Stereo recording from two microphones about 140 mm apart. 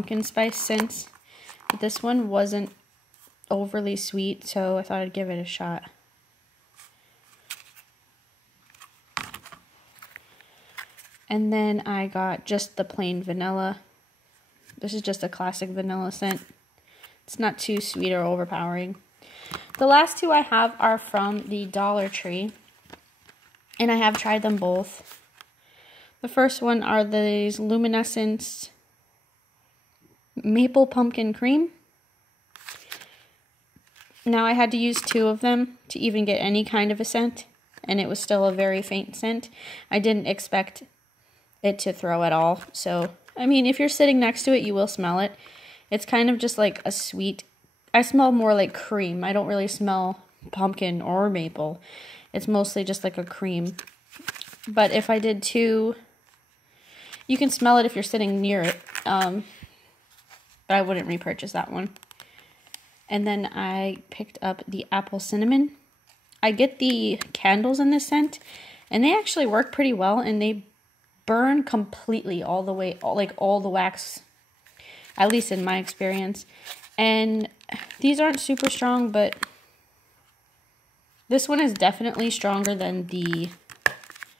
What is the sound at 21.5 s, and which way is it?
Speech, 10° left (ahead or behind).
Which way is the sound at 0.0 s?
5° left (ahead or behind).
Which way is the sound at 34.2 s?
5° left (ahead or behind).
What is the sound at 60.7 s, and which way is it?
Speech, centre (ahead or behind).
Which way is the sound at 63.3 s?
Centre (ahead or behind).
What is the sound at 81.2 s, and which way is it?
Speech, 5° left (ahead or behind).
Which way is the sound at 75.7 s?
Centre (ahead or behind).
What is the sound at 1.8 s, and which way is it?
Speech, 5° left (ahead or behind).